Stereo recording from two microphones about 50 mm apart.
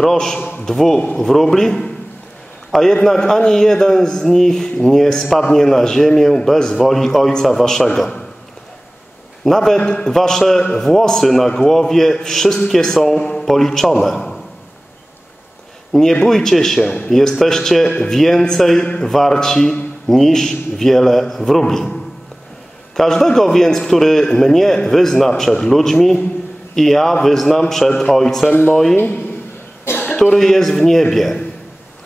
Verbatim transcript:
grosz dwóch wróbli, a jednak ani jeden z nich nie spadnie na ziemię bez woli Ojca waszego. Nawet wasze włosy na głowie wszystkie są policzone. Nie bójcie się, jesteście więcej warci niż wiele wróbli. Każdego więc, który mnie wyzna przed ludźmi, i ja wyznam przed Ojcem moim, który jest w niebie.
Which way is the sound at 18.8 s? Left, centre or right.
Centre.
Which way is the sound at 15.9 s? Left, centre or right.
Centre.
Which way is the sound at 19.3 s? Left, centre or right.
Centre.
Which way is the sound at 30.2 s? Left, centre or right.
Centre.